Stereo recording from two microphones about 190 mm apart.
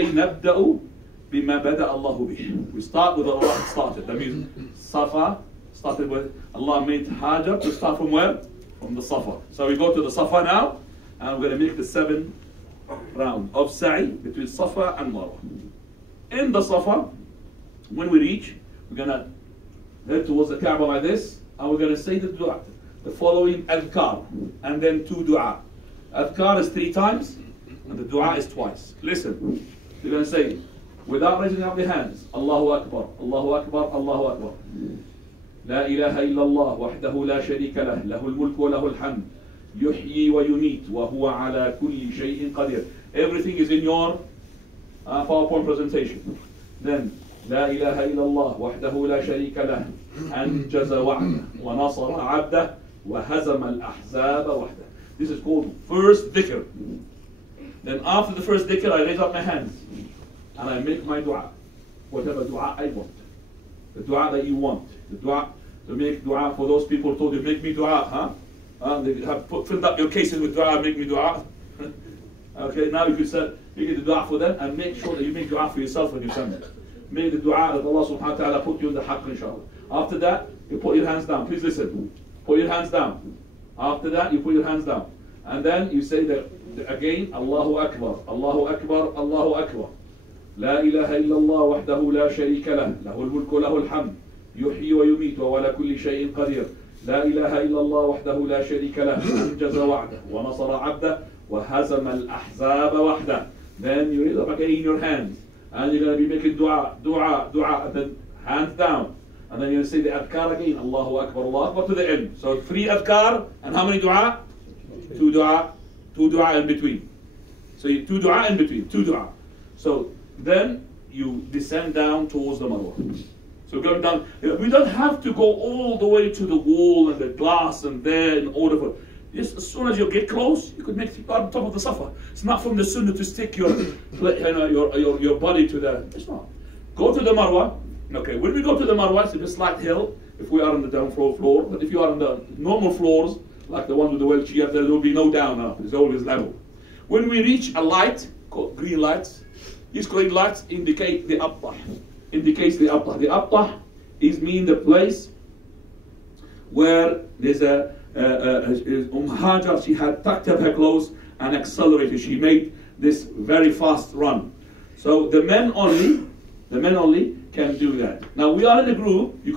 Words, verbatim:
نبدأ بما بدأ Allah به. We start with Allah started. That means Safa started with Allah made Hajar to start from where? From the Safa. So we go to the Safa now, and we're going to make the seven round of Sa'i between Safa and Marwa. In the Safa, when we reach, we're going to head towards the Kaaba like this, and we're going to say the dua, the following adhkar, and then two dua. Adhkar is three times, and the dua is twice. Listen, you're going to say, without raising up the hands, Allahu Akbar, Allahu Akbar, Allahu Akbar. لا إله إلا الله وحده لا شريك له له الملك وله الحمد يحيي ويميت وهو على كل شيء قدير. Everything is in your uh, PowerPoint presentation. Then لا إله إلا الله وحده لا شريك له أنجز وعده ونصر عبده وهزم الأحزاب وحده. This is called first dhikr. Then after the first dhikr, I raise up my hands and I make my dua, whatever dua I want, the dua that you want. The dua, to make dua for those people who told you, make me dua, huh? Uh, they have put, filled up your cases with dua, make me dua. Okay, now you can start making the dua for them, and make sure that you make dua for yourself when you send it. Make the dua that Allah subhanahu wa ta'ala put you in the haqq, inshallah. After that, you put your hands down. Please listen. Put your hands down. After that, you put your hands down. And then you say that again, Allahu Akbar, Allahu Akbar, Allahu Akbar. لا إله إلا الله وحده لا شريك له له الملك وله الحمد يحيي ويميت وهو على كل شيء قدير. لا إله إلا الله وحده لا شريك له أنجز وعده ونصر عبده وهزم الأحزاب وحده. Then you raise up again in your hands, and you're going to be making dua, dua, dua, and then hands down, and then you're going to say the adhkar again, Allahu Akbar, Allahu Akbar to the end. So three adhkar, and how many dua? Two dua, two dua in between. So you, two dua in between, two dua. So then you descend down towards the Marwa. So going down, we don't have to go all the way to the wall and the glass and there in order for, just as soon as you get close, you could make it on top of the Safa. It's not from the Sunnah to stick your, you know, your, your, your body to the, it's not. Go to the Marwa. Okay, when we go to the Marwa, it's a slight hill if we are on the down floor floor, but if you are on the normal floors, like the one with the wheelchair, there will be no down now, it's always level. When we reach a light, called green lights, these green lights indicate the Abtah. Indicates the Abtah. The Abtah is mean the place where there's a, a, a, a Umm Hajar, she had tucked up her clothes and accelerated. She made this very fast run. So the men only, the men only can do that. Now we are in a group. You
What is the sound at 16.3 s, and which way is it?
Speech, 10° left (ahead or behind).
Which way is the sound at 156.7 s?
15° left (ahead or behind).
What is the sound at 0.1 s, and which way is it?
Speech, 10° left (ahead or behind).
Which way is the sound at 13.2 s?
10° left (ahead or behind).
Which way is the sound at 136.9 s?
20° left (ahead or behind).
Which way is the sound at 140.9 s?
20° left (ahead or behind).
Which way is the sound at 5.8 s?
10° left (ahead or behind).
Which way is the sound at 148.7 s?
20° left (ahead or behind).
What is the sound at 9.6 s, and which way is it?
Speech, 10° left (ahead or behind).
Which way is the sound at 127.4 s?
10° left (ahead or behind).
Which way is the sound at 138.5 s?
20° left (ahead or behind).